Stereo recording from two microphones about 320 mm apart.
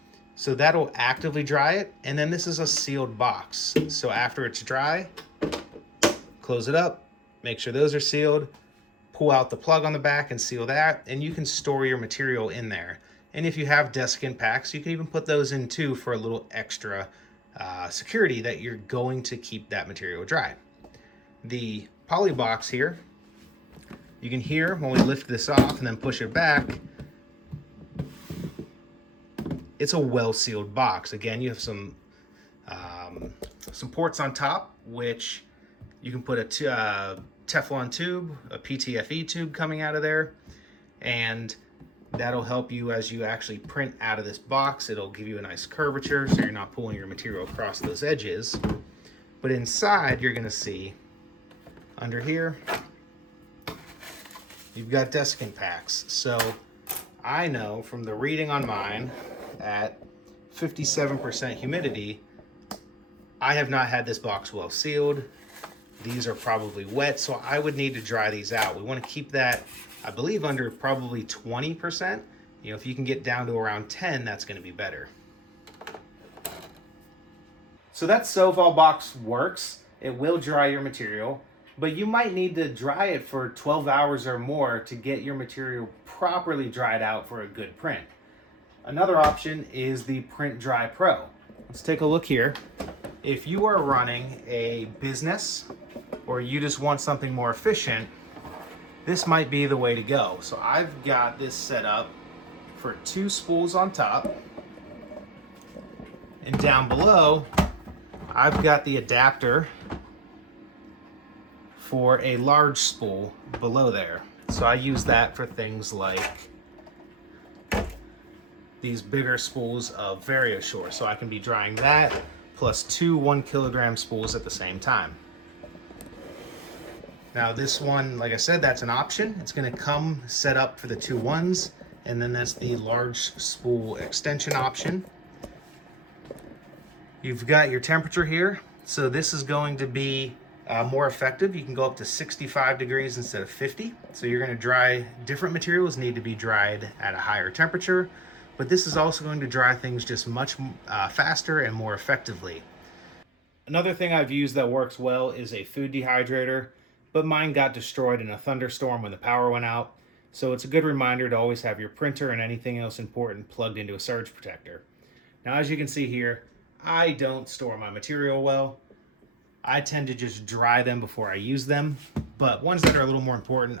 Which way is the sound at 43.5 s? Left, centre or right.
Centre.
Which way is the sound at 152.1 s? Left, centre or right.
Centre.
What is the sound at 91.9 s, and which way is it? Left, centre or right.
Speech, right.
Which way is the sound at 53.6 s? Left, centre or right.
Centre.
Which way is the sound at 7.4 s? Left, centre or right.
Centre.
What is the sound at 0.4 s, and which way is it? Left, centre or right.
Speech, centre.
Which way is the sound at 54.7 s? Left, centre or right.
Centre.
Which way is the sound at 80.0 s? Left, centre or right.
Centre.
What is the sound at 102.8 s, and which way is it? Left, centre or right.
Speech, centre.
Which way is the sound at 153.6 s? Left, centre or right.
Right.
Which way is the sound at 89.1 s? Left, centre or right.
Centre.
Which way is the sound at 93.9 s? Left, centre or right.
Centre.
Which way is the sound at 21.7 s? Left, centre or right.
Centre.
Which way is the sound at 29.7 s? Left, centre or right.
Centre.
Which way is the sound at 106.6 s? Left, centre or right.
Right.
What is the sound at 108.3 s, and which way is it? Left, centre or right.
Vehicle, centre.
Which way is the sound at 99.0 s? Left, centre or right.
Centre.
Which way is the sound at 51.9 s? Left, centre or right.
Centre.